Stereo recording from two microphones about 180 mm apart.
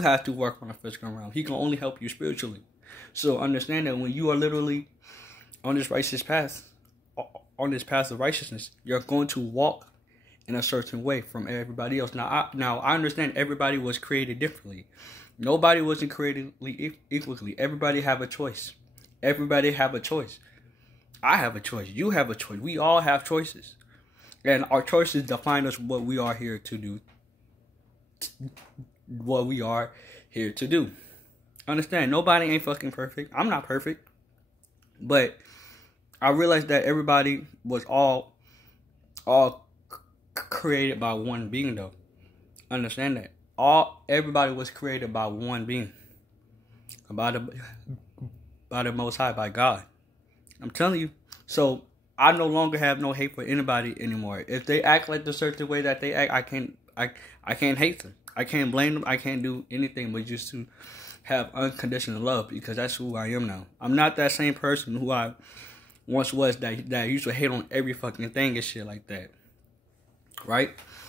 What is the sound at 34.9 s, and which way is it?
Speech, 15° left (ahead or behind).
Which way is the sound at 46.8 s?
15° left (ahead or behind).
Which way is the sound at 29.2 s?
15° left (ahead or behind).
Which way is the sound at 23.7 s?
10° left (ahead or behind).